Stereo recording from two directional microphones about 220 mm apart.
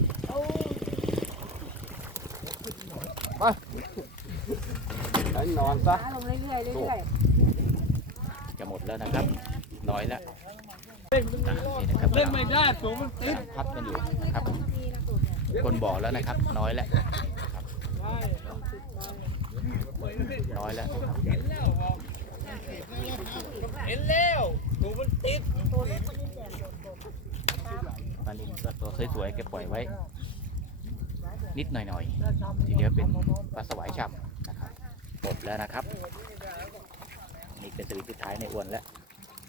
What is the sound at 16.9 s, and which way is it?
Fowl, 50° left (ahead or behind).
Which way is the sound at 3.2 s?
20° right (ahead or behind).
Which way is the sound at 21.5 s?
40° left (ahead or behind).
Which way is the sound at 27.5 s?
30° left (ahead or behind).